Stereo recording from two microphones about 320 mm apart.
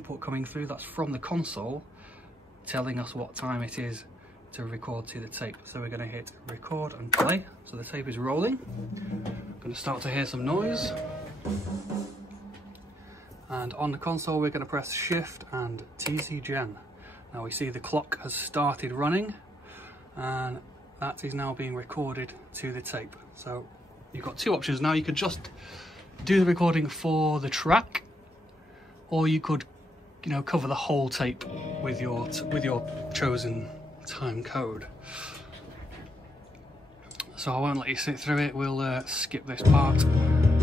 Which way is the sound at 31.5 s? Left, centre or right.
Left.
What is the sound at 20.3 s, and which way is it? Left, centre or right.
Speech, centre.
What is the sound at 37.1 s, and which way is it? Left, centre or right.
Speech, centre.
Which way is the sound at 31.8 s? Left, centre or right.
Centre.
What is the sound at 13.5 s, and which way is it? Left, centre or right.
Speech, centre.